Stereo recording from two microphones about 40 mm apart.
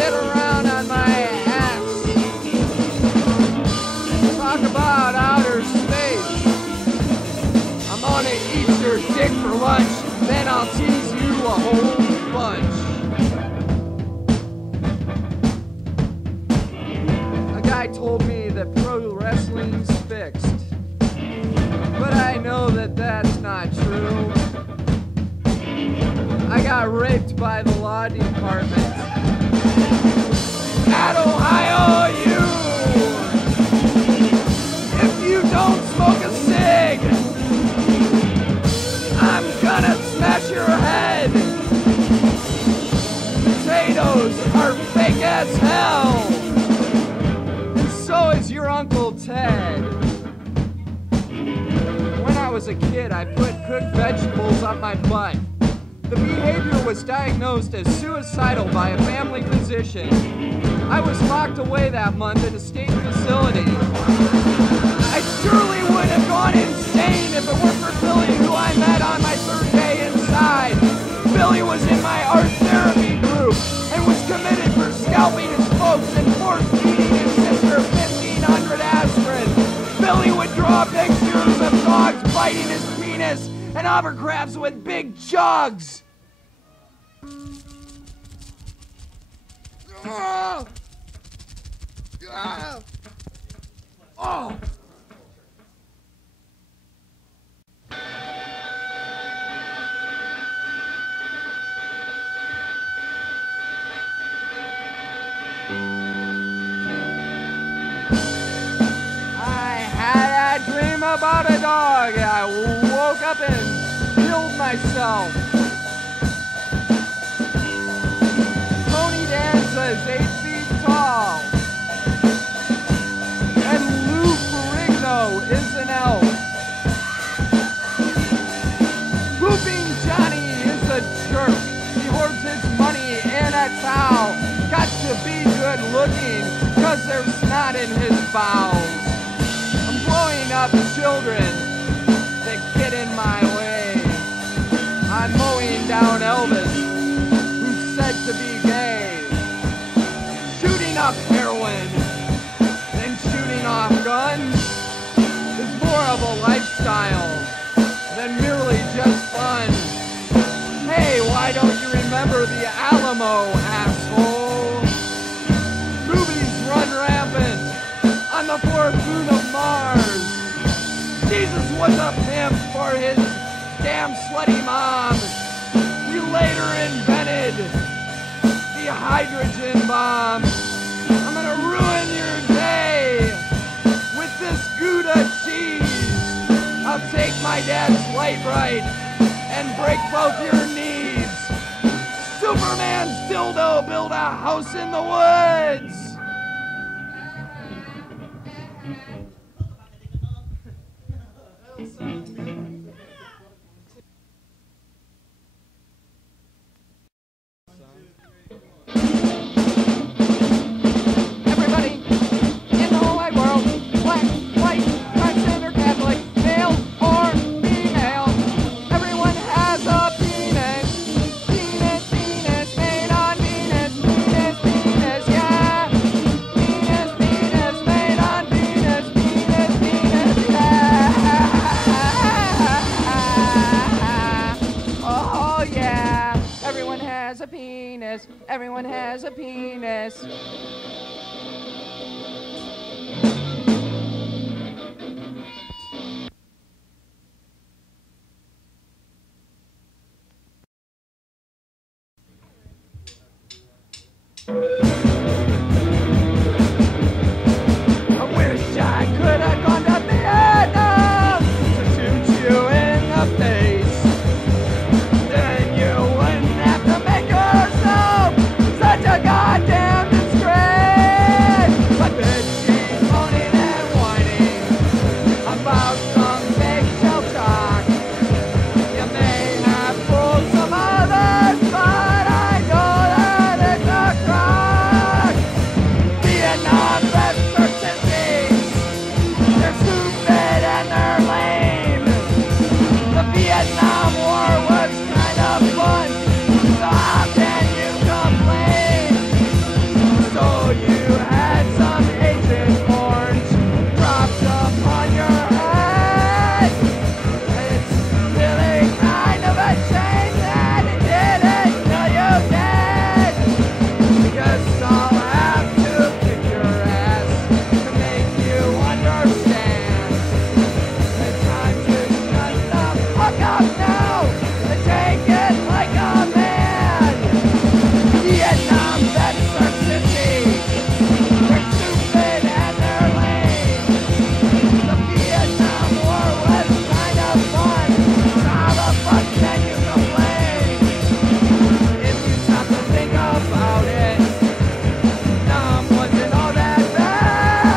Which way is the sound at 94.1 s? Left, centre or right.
Centre.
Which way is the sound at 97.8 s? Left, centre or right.
Centre.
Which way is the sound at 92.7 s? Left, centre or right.
Centre.